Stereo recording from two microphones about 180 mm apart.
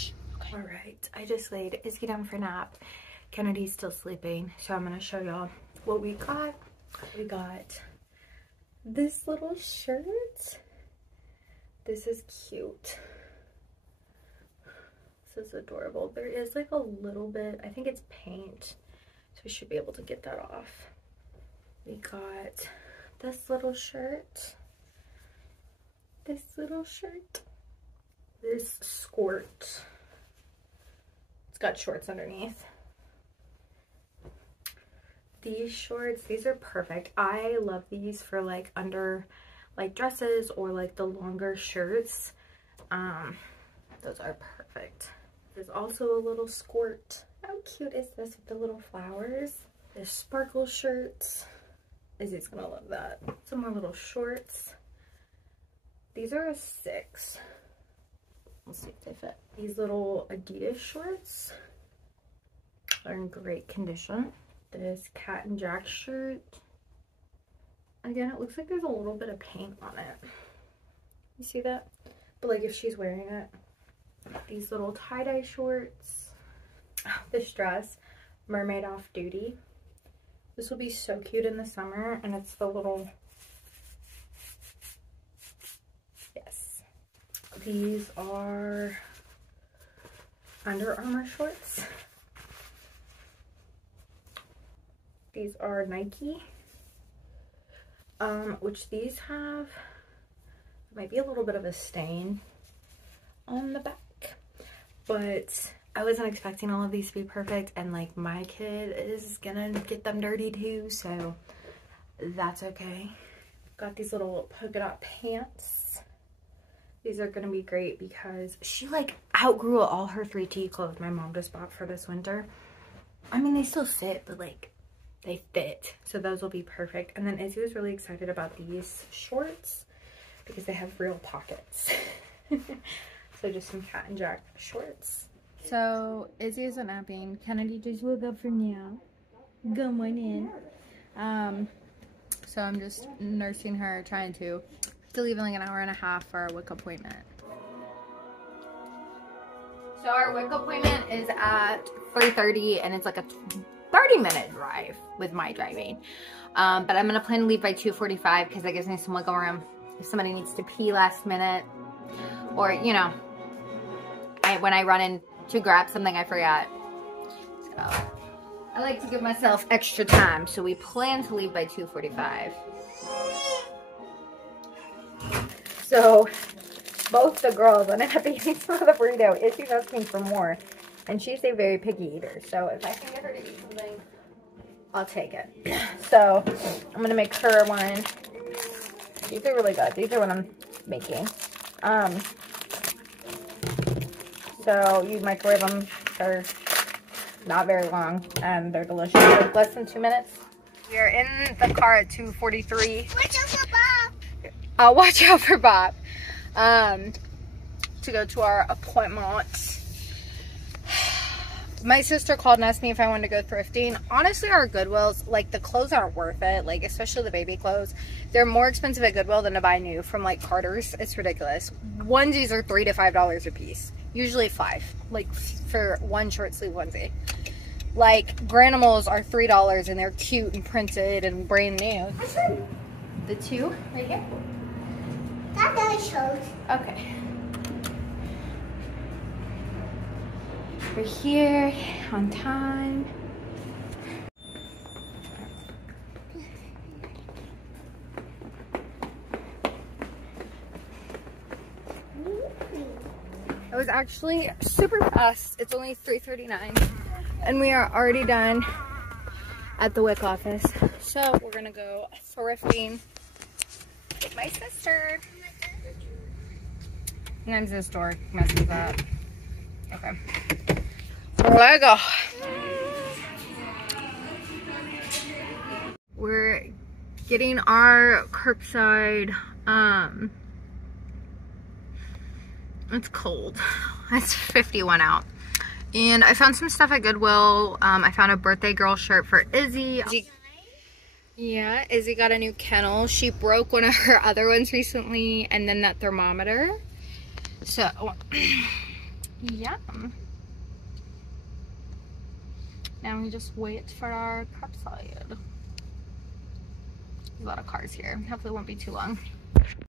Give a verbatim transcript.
Okay. All right, I just laid Izzy down for a nap. Kennedy's still sleeping, so I'm gonna show y'all what we got. We got this little shirt. This is cute. This is adorable. There is like a little bit, I think it's paint, so we should be able to get that off. We got this little shirt. This little shirt. This skirt. It's got shorts underneath. These shorts, these are perfect. I love these for like under like dresses or like the longer shirts. Um, those are perfect. There's also a little skirt. How cute is this with the little flowers? There's sparkle shirts. Izzy's gonna love that. Some more little shorts. These are a six. We'll see if they fit. These little Adidas shorts are in great condition. This Cat and Jack shirt. Again, it looks like there's a little bit of paint on it. You see that? But like if she's wearing it. These little tie-dye shorts. This dress, Mermaid Off Duty. This will be so cute in the summer, and it's the little, yes. These are Under Armour shorts. These are Nike, um, which these have, might be a little bit of a stain on the back, but I wasn't expecting all of these to be perfect, and like my kid is gonna get them dirty too, so that's okay. Got these little polka dot pants. These are gonna be great because she like outgrew all her three T clothes my mom just bought for this winter. I mean, they still fit, but like they fit, so those will be perfect. And then Izzy was really excited about these shorts because they have real pockets. So just some Cat and Jack shorts. So Izzy isn't napping. Kennedy just woke up from now. Good morning. Um, so I'm just nursing her, trying to. To leave in like an hour and a half for our W I C appointment. So our W I C appointment is at three thirty, and it's like a thirty minute drive with my driving. Um, but I'm gonna plan to leave by two forty-five because that gives me some wiggle room if somebody needs to pee last minute, or you know, I, when I run in to grab something I forgot. So I like to give myself extra time, so we plan to leave by two forty-five. So both the girls ended up eating some of the burrito. Izzy's asking for more, and she's a very picky eater. So if I can get her to eat something, I'll take it. So I'm gonna make her one. These are really good. These are what I'm making. Um, so you microwave them. They're not very long, and they're delicious. Like less than two minutes. We are in the car at two forty-three. Watch out for Bob. I'll watch out for Bob. Um, to go to our appointment. My sister called and asked me if I wanted to go thrifting. Honestly, our Goodwills, like, the clothes aren't worth it. Like, especially the baby clothes. They're more expensive at Goodwill than to buy new from, like, Carter's. It's ridiculous. Onesies are three to five dollars a piece. Usually five. Like, for one short sleeve onesie. Like, Granimals are three dollars, and they're cute and printed and brand new. The two right here? That guy shows. Okay. We're here on time. It was actually super fast. It's only three thirty-nine, and we are already done at the WIC office. So we're gonna go thrifting with my sister. Sometimes this door messes up. Okay. There we go. We're getting our curbside. Um, it's cold. It's fifty-one out. And I found some stuff at Goodwill. Um, I found a birthday girl shirt for Izzy. Izzy. Yeah, Izzy got a new kennel. She broke one of her other ones recently, and then that thermometer. So, yeah. Now we just wait for our curbside. There's a lot of cars here. Hopefully it won't be too long.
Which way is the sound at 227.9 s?
20° right (ahead or behind).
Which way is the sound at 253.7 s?
15° right (ahead or behind).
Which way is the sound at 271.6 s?
Centre (ahead or behind).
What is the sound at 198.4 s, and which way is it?
Speech, 20° right (ahead or behind).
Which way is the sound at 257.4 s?
10° right (ahead or behind).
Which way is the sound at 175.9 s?
10° right (ahead or behind).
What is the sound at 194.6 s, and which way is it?
Speech, centre (ahead or behind).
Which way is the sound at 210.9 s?
30° right (ahead or behind).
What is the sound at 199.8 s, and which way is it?
Speech, 5° right (ahead or behind).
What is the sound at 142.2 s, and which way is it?
Computer keyboard, 20° right (ahead or behind).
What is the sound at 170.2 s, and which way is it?
Speech, 5° right (ahead or behind).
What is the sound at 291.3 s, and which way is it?
Speech, 50° right (ahead or behind).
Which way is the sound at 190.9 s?
5° right (ahead or behind).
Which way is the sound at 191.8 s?
Centre (ahead or behind).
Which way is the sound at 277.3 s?
10° right (ahead or behind).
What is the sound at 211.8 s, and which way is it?
Speech, 20° right (ahead or behind).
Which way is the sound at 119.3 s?
10° right (ahead or behind).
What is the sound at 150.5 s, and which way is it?
A woman's voice, centre (ahead or behind).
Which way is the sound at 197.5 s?
5° right (ahead or behind).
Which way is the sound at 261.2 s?
45° right (ahead or behind).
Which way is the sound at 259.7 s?
20° right (ahead or behind).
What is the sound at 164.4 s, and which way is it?
A woman's voice, centre (ahead or behind).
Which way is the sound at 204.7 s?
15° right (ahead or behind).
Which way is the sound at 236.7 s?
Centre (ahead or behind).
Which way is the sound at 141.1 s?
25° right (ahead or behind).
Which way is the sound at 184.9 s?
10° right (ahead or behind).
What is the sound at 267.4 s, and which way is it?
Speech, 35° right (ahead or behind).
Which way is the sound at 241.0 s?
Centre (ahead or behind).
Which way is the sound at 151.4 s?
15° right (ahead or behind).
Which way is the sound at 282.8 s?
10° right (ahead or behind).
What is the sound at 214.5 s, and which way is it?
Speech, 15° right (ahead or behind).